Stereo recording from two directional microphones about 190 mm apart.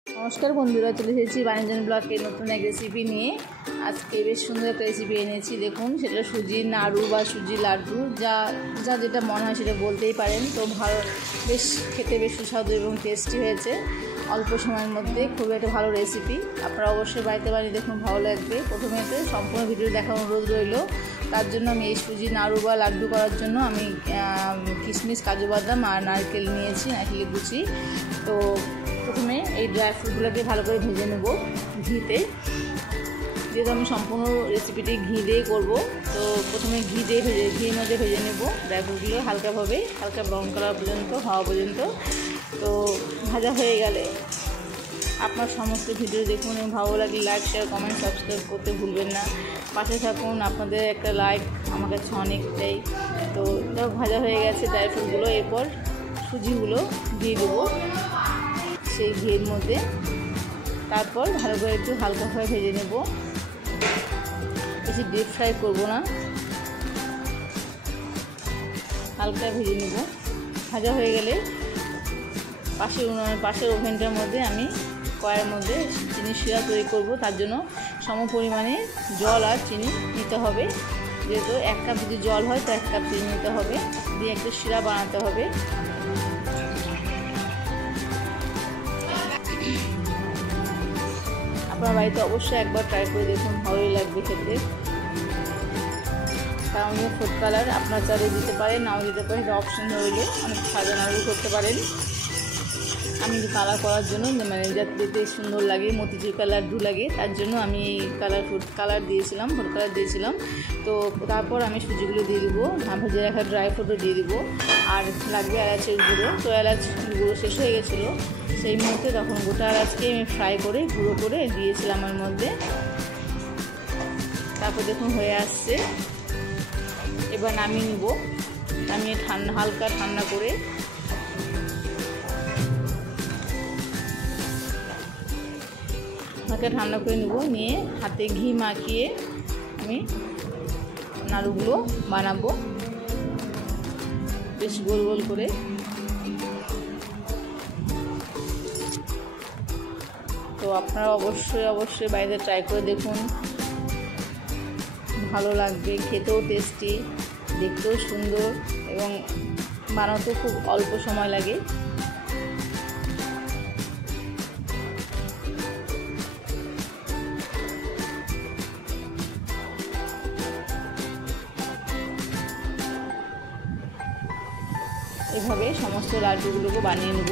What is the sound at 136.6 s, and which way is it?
Speech, centre (ahead or behind).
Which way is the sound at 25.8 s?
15° right (ahead or behind).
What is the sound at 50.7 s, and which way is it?
A woman's voice, 10° right (ahead or behind).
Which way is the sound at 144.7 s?
Centre (ahead or behind).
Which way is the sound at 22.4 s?
15° right (ahead or behind).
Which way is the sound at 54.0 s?
10° right (ahead or behind).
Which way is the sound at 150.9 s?
10° right (ahead or behind).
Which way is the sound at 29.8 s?
15° right (ahead or behind).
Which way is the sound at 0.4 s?
15° right (ahead or behind).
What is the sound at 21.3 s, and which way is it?
Speech, 15° right (ahead or behind).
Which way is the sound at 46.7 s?
10° right (ahead or behind).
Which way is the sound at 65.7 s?
Centre (ahead or behind).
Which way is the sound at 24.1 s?
15° right (ahead or behind).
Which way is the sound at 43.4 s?
10° right (ahead or behind).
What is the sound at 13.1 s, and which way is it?
Speech, 15° right (ahead or behind).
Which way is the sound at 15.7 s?
15° right (ahead or behind).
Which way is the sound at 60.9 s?
10° right (ahead or behind).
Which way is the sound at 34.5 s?
10° right (ahead or behind).